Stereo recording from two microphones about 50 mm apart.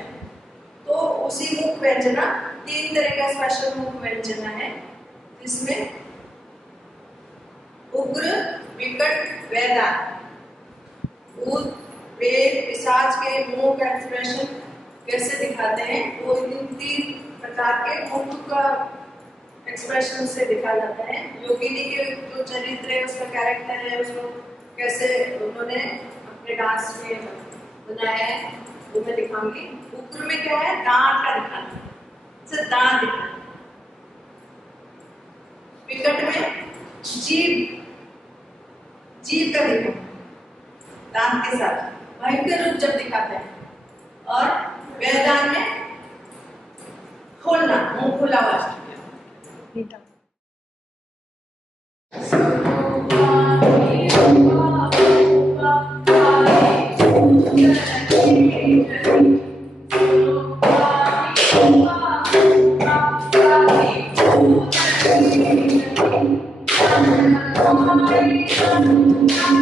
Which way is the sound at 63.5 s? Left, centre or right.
Centre.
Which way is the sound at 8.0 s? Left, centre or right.
Centre.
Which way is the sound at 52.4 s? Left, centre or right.
Centre.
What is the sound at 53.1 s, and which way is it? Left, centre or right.
Music, centre.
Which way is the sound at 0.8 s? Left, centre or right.
Centre.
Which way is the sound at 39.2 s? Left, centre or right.
Centre.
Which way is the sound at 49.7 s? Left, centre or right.
Centre.